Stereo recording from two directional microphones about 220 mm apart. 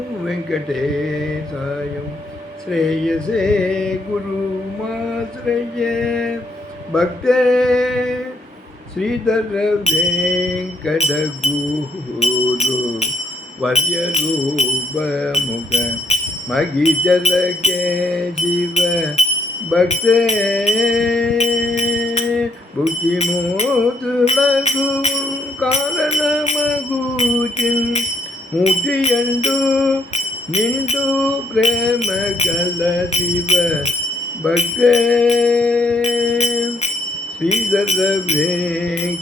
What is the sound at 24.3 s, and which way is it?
Music, centre (ahead or behind).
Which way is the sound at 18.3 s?
30° left (ahead or behind).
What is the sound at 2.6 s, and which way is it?
Music, centre (ahead or behind).